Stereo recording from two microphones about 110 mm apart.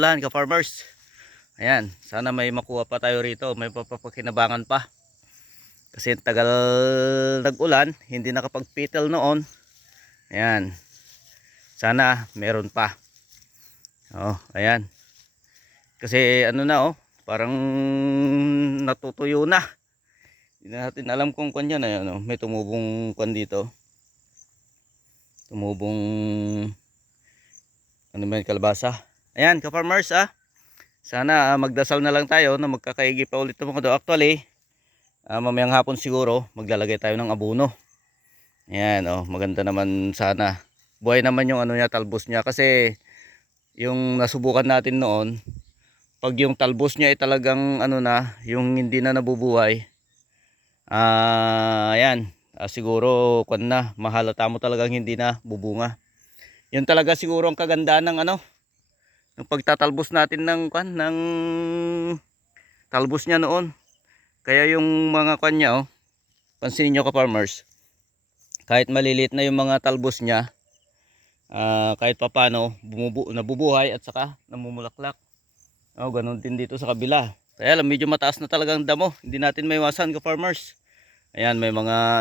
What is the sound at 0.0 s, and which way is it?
Speech, 40° right (ahead or behind).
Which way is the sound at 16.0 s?
15° right (ahead or behind).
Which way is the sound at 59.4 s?
35° right (ahead or behind).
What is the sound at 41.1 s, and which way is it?
A man's voice, 10° right (ahead or behind).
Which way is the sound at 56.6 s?
65° right (ahead or behind).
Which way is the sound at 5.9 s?
35° right (ahead or behind).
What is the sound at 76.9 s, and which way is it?
Speech, 90° right.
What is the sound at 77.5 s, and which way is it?
Speech, 50° right (ahead or behind).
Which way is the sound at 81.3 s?
55° right (ahead or behind).